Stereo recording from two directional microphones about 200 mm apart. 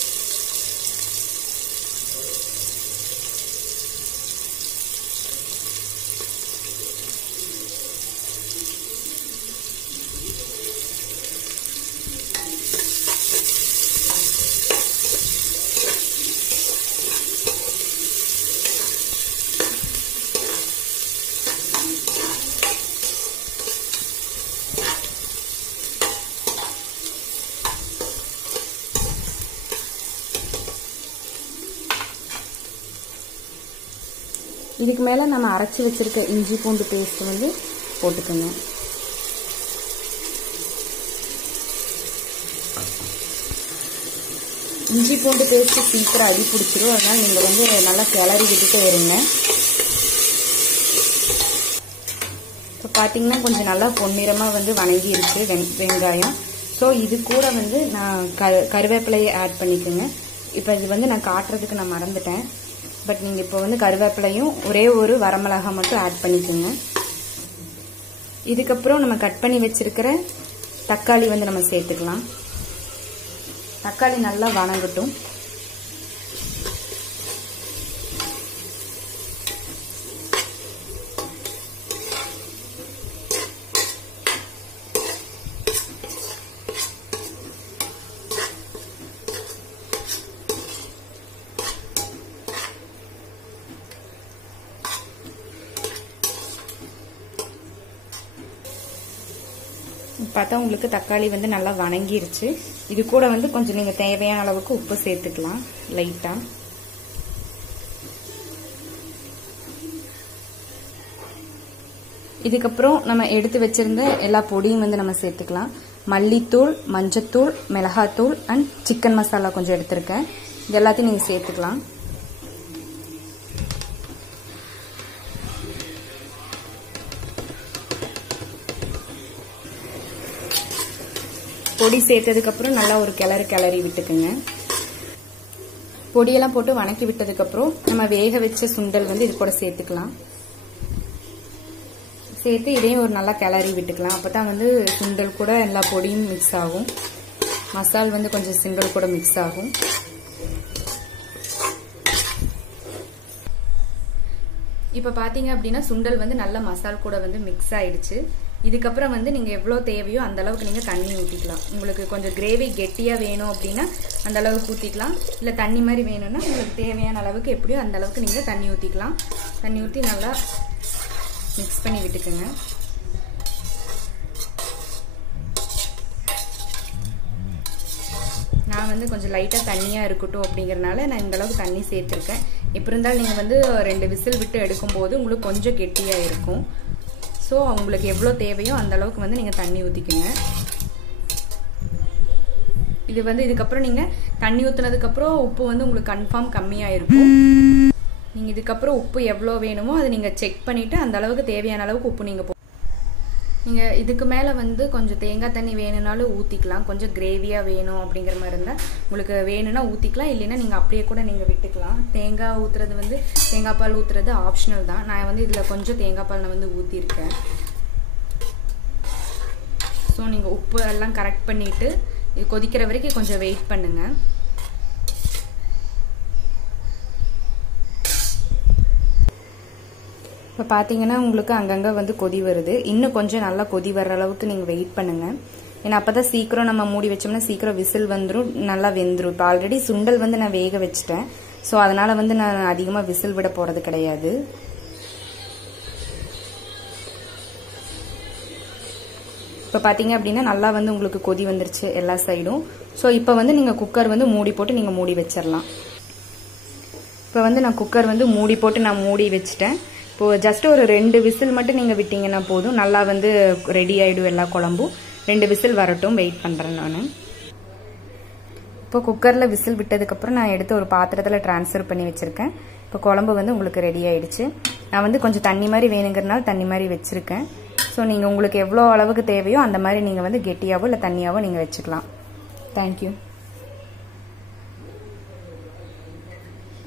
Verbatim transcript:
இதுக்கு மேல நம்ம அரைச்சு வச்சிருக்க இஞ்சி பூண்டு பேஸ்ட் வந்து போட்டுக்கணும். இஞ்சி பூண்டு பேஸ்ட் சீக்கிரம் அடி பிடிச்சிரும். அதனால நீங்க வந்து நல்லா கிளறி விட்டுட்டு வருங்க. இப்போ பாத்தீங்கன்னா கொஞ்சம் நல்லா பொன்னிறமா வந்து வணங்கி இருக்கு வெங்காயம். ஸோ இது கூட வந்து நான் கருவேப்பிலையை ஆட் பண்ணிக்கோங்க. இப்போ இது வந்து நான் காட்டுறதுக்கு நான் மறந்துட்டேன். பட் நீங்க இப்போ வந்து கருவேப்பிலையும் ஒரே ஒரு வரமிளகாய் மட்டும் ஆட் பண்ணிக்கோங்க. இதுக்கப்புறம் நம்ம கட் பண்ணி வச்சிருக்கிற தக்காளி வந்து நம்ம சேர்த்துக்கலாம். தக்காளி நல்லா வணங்கட்டும். பார்த்தா உங்களுக்கு தக்காளி வந்து நல்லா வணங்கிருச்சு. இது கூட வந்து கொஞ்சம் நீங்க தேவையான அளவுக்கு உப்பு சேர்த்துக்கலாம் லைட்டா. இதுக்கப்புறம் நம்ம எடுத்து வச்சிருந்த எல்லா பொடியும் வந்து நம்ம சேர்த்துக்கலாம். மல்லித்தூள், மஞ்சத்தூள், மிளகாத்தூள் அண்ட் சிக்கன் மசாலா கொஞ்சம் எடுத்திருக்கேன். இது எல்லாத்தையும் நீங்க சேர்த்துக்கலாம். பொடி சேர்த்ததுக்கு அப்புறம் நல்லா ஒரு கிளறு கிளறி விட்டுக்குங்க. பொடியெல்லாம் போட்டு வணக்கி விட்டதுக்கு அப்புறம் நம்ம வேக வச்ச சுண்டல் வந்து இது கூட சேர்த்துக்கலாம். சேர்த்து இதையும் ஒரு நல்லா கிளறி விட்டுக்கலாம். அப்பதான் வந்து சுண்டல் கூட எல்லா பொடியும் மிக்ஸ் ஆகும். மசால் வந்து கொஞ்சம் சுண்டல் கூட மிக்ஸ் ஆகும். இப்ப பாத்தீங்க அப்படின்னா சுண்டல் வந்து நல்ல மசால் கூட வந்து மிக்ஸ் ஆயிடுச்சு. இதுக்கப்புறம் வந்து நீங்க எவ்வளவு தேவையோ அந்த அளவுக்கு நீங்க தண்ணி ஊத்திக்கலாம். உங்களுக்கு கொஞ்சம் கிரேவி கெட்டியா வேணும் அப்படின்னா அந்த அளவுக்கு ஊத்திக்கலாம். இல்ல தண்ணி மாதிரி வேணும்னா உங்களுக்கு தேவையான அளவுக்கு எப்படியோ அந்த அளவுக்கு நீங்க தண்ணி ஊத்திக்கலாம். தண்ணி ஊத்தி நல்லா மிக்ஸ் பண்ணி விட்டுக்குங்க. நான் வந்து கொஞ்சம் லைட்டா தண்ணியா இருக்கட்டும் அப்படிங்கறனால நான் இந்த அளவுக்கு தண்ணி சேர்த்திருக்கேன். எப்படி இருந்தாலும் நீங்க வந்து ரெண்டு விசில் விட்டு எடுக்கும் போது உங்களுக்கு கொஞ்சம் கெட்டியா இருக்கும். ஸோ உங்களுக்கு எவ்வளோ தேவையோ அந்த அளவுக்கு வந்து நீங்கள் தண்ணி ஊற்றிக்குங்க. இது வந்து இதுக்கப்புறம் நீங்கள் தண்ணி ஊற்றுனதுக்கப்புறம் உப்பு வந்து உங்களுக்கு கன்ஃபார்ம் கம்மியாக இருக்கும். நீங்கள் இதுக்கப்புறம் உப்பு எவ்வளோ வேணுமோ அதை நீங்கள் செக் பண்ணிவிட்டு அந்த அளவுக்கு தேவையான அளவுக்கு உப்பு நீங்கள் போ நீங்கள் இதுக்கு மேலே வந்து கொஞ்சம் தேங்காய் தண்ணி வேணும்னாலும் ஊற்றிக்கலாம். கொஞ்சம் கிரேவியாக வேணும் அப்படிங்கிற மாதிரி இருந்தால் உங்களுக்கு வேணும்னா ஊற்றிக்கலாம். இல்லைன்னா நீங்கள் அப்படியே கூட நீங்கள் விட்டுக்கலாம். தேங்காய் ஊற்றுறது வந்து தேங்காய் பால் ஊற்றுறது ஆப்ஷனல் தான். நான் வந்து இதில் கொஞ்சம் தேங்காய் பால் நான் வந்து ஊற்றிருக்கேன். ஸோ நீங்கள் உப்பு எல்லாம் கரெக்ட் பண்ணிவிட்டு இது கொதிக்கிற வரைக்கும் கொஞ்சம் வெயிட் பண்ணுங்கள். இப்போ பார்த்தீங்கன்னா உங்களுக்கு அங்கங்கே வந்து கொதி வருது. இன்னும் கொஞ்சம் நல்லா கொதி வர்ற அளவுக்கு நீங்கள் வெயிட் பண்ணுங்க. ஏன்னா அப்பதான் சீக்கிரம் நம்ம மூடி வச்சோம்னா சீக்கிரம் விசில் வந்துடும், நல்லா வெந்துடும். இப்போ ஆல்ரெடி சுண்டல் வந்து நான் வேக வச்சுட்டேன். ஸோ அதனால வந்து நான் அதிகமாக விசில் விட போறது கிடையாது. இப்போ பார்த்தீங்க அப்படின்னா நல்லா வந்து உங்களுக்கு கொதி வந்துருச்சு எல்லா சைடும். ஸோ இப்போ வந்து நீங்கள் குக்கர் வந்து மூடி போட்டு நீங்கள் மூடி வச்சிடலாம். இப்போ வந்து நான் குக்கர் வந்து மூடி போட்டு நான் மூடி வச்சுட்டேன். இப்போ ஜஸ்ட் ஒரு ரெண்டு விசில் மட்டும் நீங்கள் விட்டீங்கன்னா போதும், நல்லா வந்து ரெடி ஆகிடும் எல்லா குழம்பும். ரெண்டு விசில் வரட்டும், வெயிட் பண்ணுறேன் நான். இப்போ குக்கரில் விசில் விட்டதுக்கப்புறம் நான் எடுத்து ஒரு பாத்திரத்தில் ட்ரான்ஸ்ஃபர் பண்ணி வச்சுருக்கேன். இப்போ குழம்பு வந்து உங்களுக்கு ரெடி ஆகிடுச்சு. நான் வந்து கொஞ்சம் தண்ணி மாதிரி வேணுங்கிறனால தண்ணி மாதிரி வச்சுருக்கேன். ஸோ நீங்கள் உங்களுக்கு எவ்வளோ அளவுக்கு தேவையோ அந்த மாதிரி நீங்கள் வந்து கெட்டியாவோ இல்லை தண்ணியாவோ நீங்கள் வச்சுக்கலாம். தேங்க்யூ.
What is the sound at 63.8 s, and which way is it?
A woman's voice, 20° left (ahead or behind).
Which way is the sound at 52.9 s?
20° left (ahead or behind).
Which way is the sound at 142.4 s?
30° left (ahead or behind).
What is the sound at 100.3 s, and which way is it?
A woman's voice, 30° left (ahead or behind).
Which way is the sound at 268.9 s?
15° left (ahead or behind).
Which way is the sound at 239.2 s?
15° left (ahead or behind).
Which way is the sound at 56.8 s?
25° left (ahead or behind).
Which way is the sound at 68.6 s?
20° left (ahead or behind).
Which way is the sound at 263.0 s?
15° left (ahead or behind).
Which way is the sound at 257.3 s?
15° left (ahead or behind).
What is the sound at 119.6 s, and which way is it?
A woman's voice, 15° left (ahead or behind).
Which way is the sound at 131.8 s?
25° left (ahead or behind).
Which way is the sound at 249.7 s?
15° left (ahead or behind).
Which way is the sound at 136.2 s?
20° left (ahead or behind).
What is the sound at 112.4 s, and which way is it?
A woman's voice, 20° left (ahead or behind).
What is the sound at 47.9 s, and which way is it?
Speech, 15° left (ahead or behind).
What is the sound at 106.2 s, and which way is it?
Speech, 30° left (ahead or behind).